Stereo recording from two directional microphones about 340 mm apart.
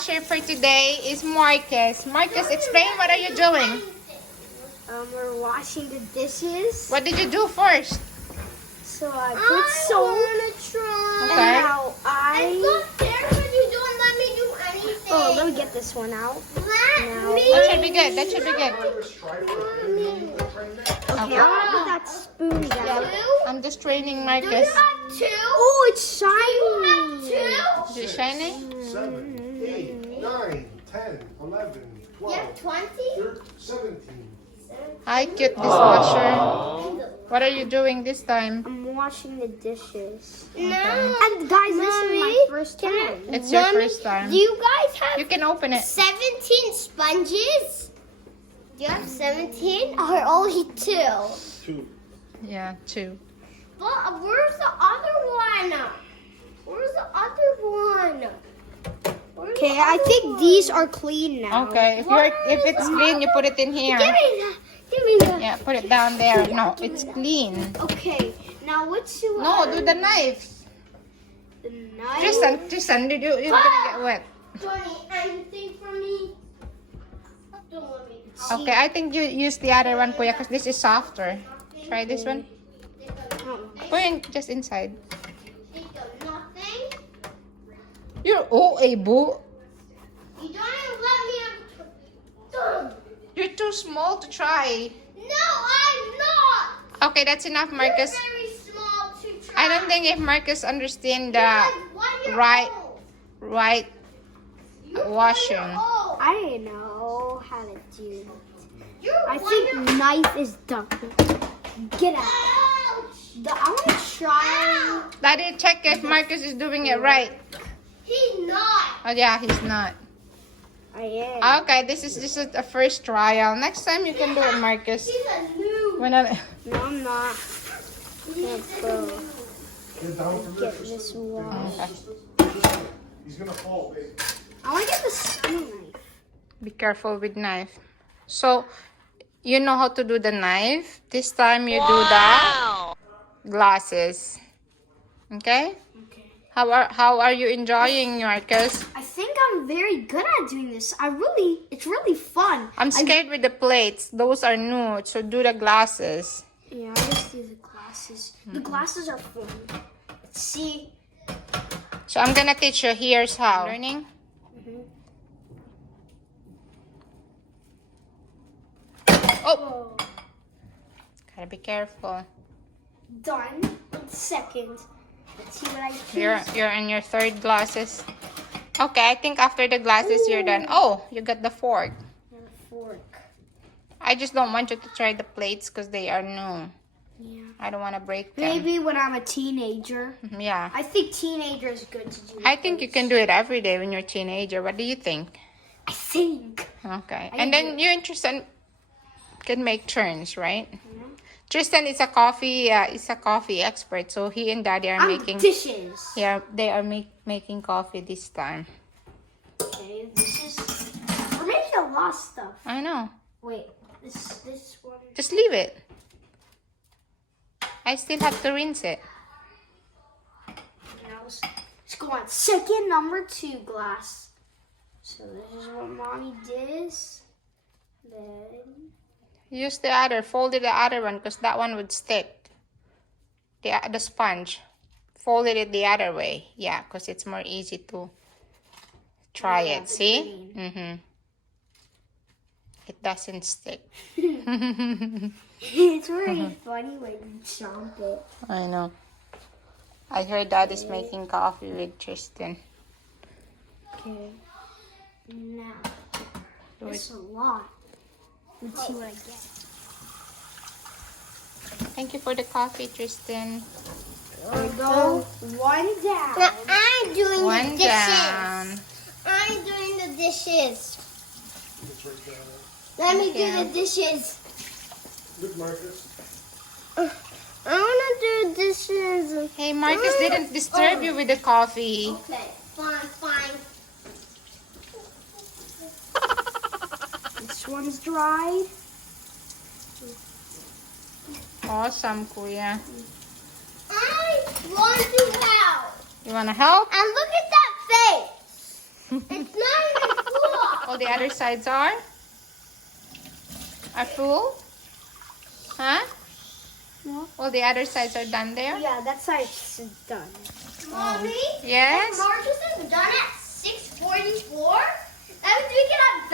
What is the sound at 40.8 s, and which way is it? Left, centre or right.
A woman's voice, centre.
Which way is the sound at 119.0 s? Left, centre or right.
Centre.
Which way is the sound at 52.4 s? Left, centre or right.
Centre.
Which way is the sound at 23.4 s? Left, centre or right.
Centre.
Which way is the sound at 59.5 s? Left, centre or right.
Centre.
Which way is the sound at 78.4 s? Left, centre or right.
Centre.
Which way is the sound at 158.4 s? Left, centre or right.
Centre.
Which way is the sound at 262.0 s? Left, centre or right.
Centre.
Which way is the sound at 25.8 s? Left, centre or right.
Centre.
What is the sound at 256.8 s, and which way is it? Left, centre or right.
A woman's voice, centre.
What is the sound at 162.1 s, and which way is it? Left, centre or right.
A woman's voice, centre.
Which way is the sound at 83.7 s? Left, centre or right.
Centre.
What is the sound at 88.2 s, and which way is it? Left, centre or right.
A woman's voice, centre.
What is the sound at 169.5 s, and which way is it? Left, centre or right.
A woman's voice, centre.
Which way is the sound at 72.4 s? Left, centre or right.
Centre.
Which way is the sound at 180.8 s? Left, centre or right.
Centre.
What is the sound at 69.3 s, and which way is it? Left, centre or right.
A woman's voice, centre.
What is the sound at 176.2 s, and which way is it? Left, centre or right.
A woman's voice, centre.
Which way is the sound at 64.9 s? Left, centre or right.
Centre.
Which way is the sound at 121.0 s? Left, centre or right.
Centre.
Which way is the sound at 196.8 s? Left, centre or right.
Centre.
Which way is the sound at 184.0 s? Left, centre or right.
Centre.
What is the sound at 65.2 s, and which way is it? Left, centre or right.
Speech, centre.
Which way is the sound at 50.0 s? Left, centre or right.
Centre.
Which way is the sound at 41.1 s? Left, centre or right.
Centre.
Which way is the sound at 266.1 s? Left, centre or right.
Centre.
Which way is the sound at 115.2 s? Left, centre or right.
Centre.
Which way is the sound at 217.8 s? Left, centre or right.
Centre.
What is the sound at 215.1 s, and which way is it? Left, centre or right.
A woman's voice, centre.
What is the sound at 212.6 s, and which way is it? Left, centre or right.
A woman's voice, centre.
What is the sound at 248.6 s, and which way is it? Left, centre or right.
A woman's voice, centre.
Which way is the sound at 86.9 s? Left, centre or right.
Centre.